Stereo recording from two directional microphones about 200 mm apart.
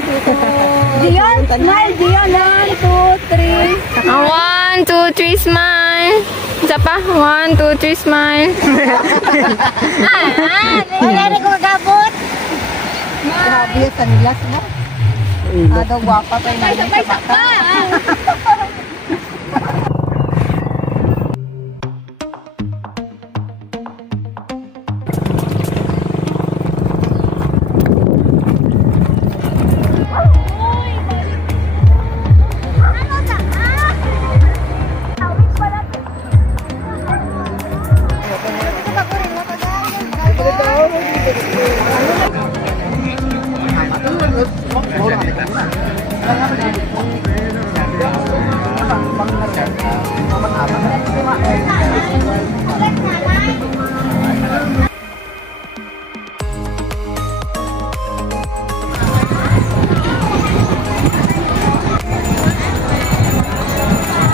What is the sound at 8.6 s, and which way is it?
Speech, 15° right (ahead or behind).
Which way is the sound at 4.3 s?
5° right (ahead or behind).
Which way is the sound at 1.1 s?
20° left (ahead or behind).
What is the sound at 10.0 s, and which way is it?
Speech, centre (ahead or behind).